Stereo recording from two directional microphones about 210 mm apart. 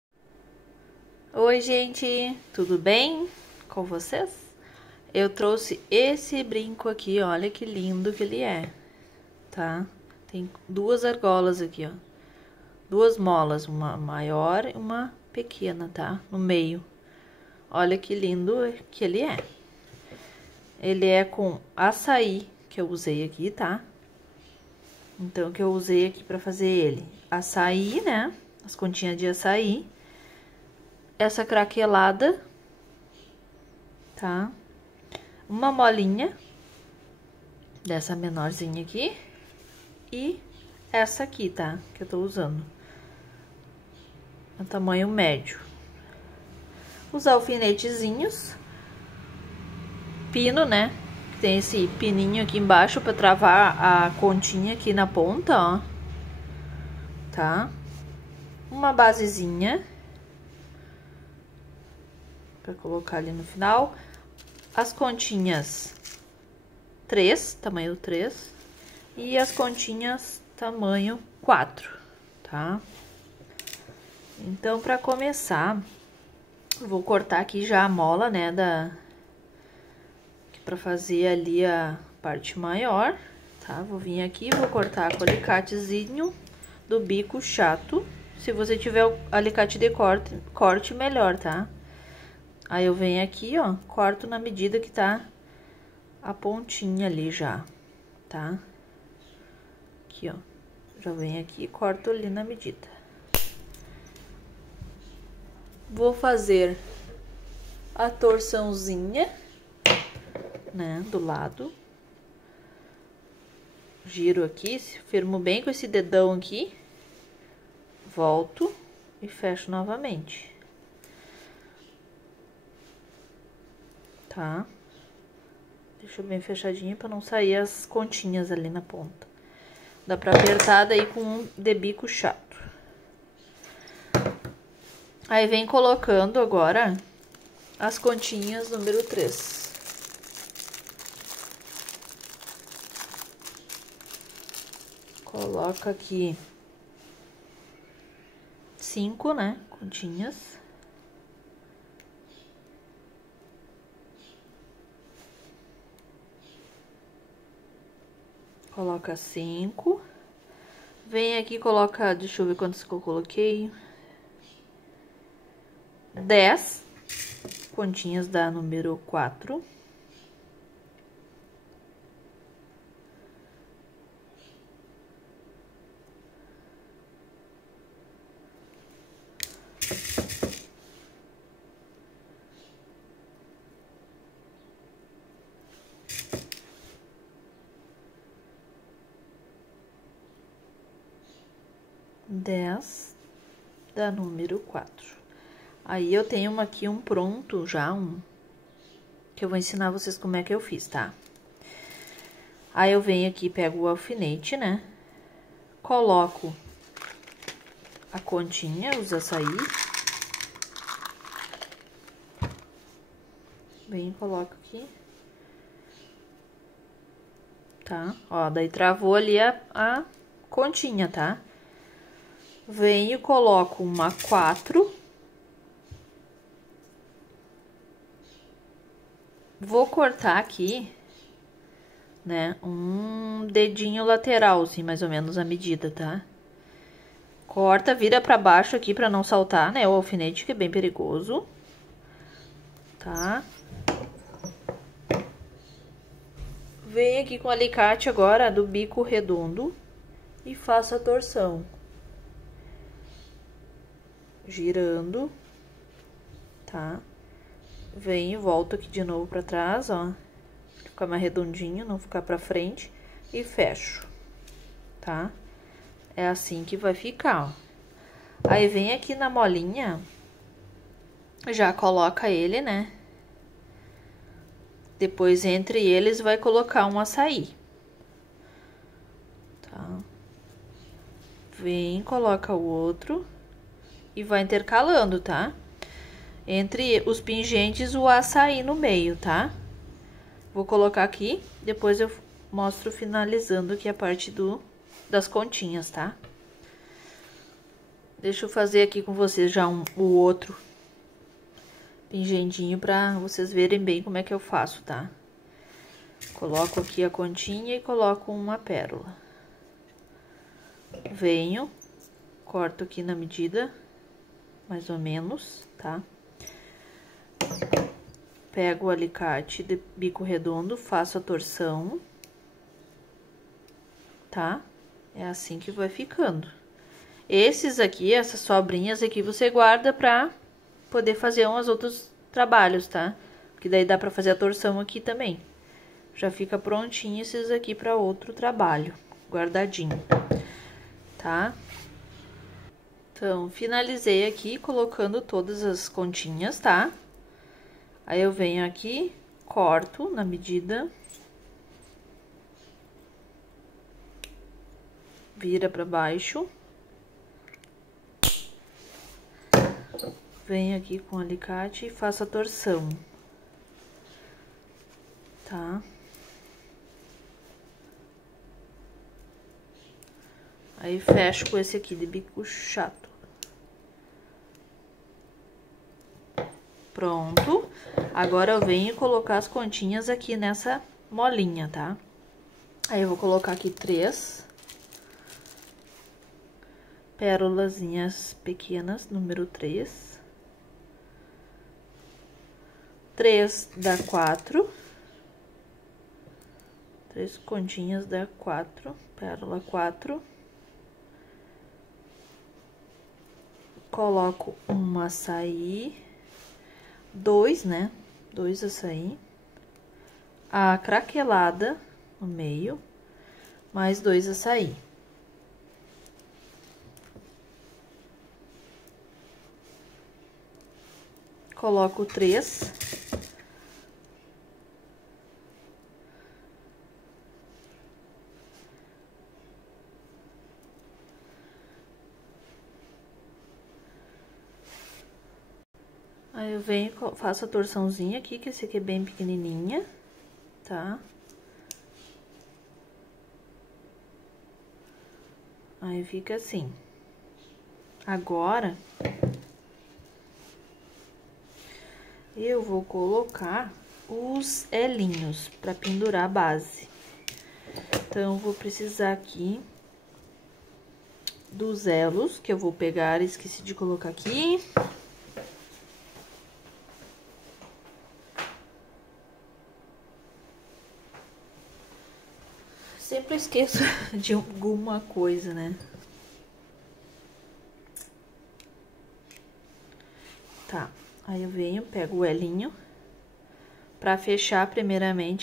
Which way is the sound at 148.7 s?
5° left (ahead or behind).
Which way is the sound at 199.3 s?
10° left (ahead or behind).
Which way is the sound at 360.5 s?
5° left (ahead or behind).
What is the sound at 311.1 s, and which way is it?
Speech, 5° left (ahead or behind).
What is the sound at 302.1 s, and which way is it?
Speech, 20° left (ahead or behind).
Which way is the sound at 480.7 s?
10° left (ahead or behind).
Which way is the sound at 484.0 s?
5° left (ahead or behind).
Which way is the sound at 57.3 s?
15° left (ahead or behind).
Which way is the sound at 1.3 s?
10° left (ahead or behind).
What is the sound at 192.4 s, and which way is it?
A woman's voice, 10° left (ahead or behind).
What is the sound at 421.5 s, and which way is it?
A woman's voice, 5° left (ahead or behind).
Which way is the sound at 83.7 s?
5° right (ahead or behind).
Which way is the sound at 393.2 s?
10° left (ahead or behind).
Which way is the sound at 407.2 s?
15° left (ahead or behind).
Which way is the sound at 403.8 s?
10° left (ahead or behind).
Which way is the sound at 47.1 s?
15° left (ahead or behind).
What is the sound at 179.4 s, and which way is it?
Mechanisms, centre (ahead or behind).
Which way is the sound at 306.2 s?
5° left (ahead or behind).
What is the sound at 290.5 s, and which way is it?
Speech, centre (ahead or behind).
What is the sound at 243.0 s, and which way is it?
Speech, 5° left (ahead or behind).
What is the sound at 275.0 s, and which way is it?
Speech, centre (ahead or behind).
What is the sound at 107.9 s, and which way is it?
A woman's voice, 10° right (ahead or behind).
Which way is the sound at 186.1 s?
5° left (ahead or behind).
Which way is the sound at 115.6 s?
Centre (ahead or behind).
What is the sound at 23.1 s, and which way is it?
A woman's voice, 10° left (ahead or behind).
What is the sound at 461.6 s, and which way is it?
Speech, 20° left (ahead or behind).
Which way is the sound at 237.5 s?
5° left (ahead or behind).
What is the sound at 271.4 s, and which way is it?
Speech, centre (ahead or behind).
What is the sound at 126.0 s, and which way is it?
A woman's voice, 5° left (ahead or behind).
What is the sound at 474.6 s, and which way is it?
A woman's voice, 15° left (ahead or behind).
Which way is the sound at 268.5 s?
10° left (ahead or behind).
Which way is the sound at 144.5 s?
25° left (ahead or behind).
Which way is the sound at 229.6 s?
5° right (ahead or behind).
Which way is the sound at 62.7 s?
15° left (ahead or behind).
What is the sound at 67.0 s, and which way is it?
A woman's voice, 5° left (ahead or behind).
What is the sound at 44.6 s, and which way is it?
A woman's voice, 10° left (ahead or behind).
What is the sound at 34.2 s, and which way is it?
A woman's voice, 5° left (ahead or behind).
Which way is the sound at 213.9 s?
15° left (ahead or behind).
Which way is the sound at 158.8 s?
5° left (ahead or behind).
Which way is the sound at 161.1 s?
5° left (ahead or behind).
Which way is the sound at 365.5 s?
5° left (ahead or behind).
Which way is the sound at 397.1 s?
10° left (ahead or behind).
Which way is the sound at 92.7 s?
5° left (ahead or behind).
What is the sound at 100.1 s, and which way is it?
A woman's voice, 10° left (ahead or behind).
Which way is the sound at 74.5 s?
5° left (ahead or behind).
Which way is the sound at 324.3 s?
5° left (ahead or behind).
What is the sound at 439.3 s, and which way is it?
Speech, 10° left (ahead or behind).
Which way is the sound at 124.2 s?
5° left (ahead or behind).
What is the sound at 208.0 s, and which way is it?
Speech, 10° left (ahead or behind).